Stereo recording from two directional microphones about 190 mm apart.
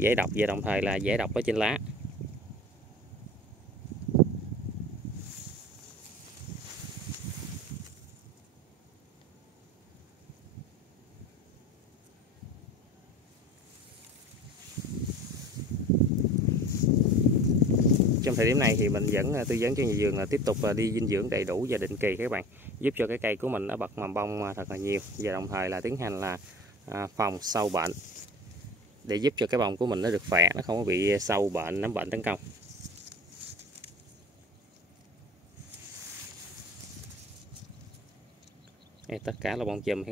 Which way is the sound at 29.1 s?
20° right (ahead or behind).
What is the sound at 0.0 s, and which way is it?
Speech, 10° right (ahead or behind).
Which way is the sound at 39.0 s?
Centre (ahead or behind).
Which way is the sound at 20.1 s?
15° right (ahead or behind).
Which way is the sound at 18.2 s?
15° right (ahead or behind).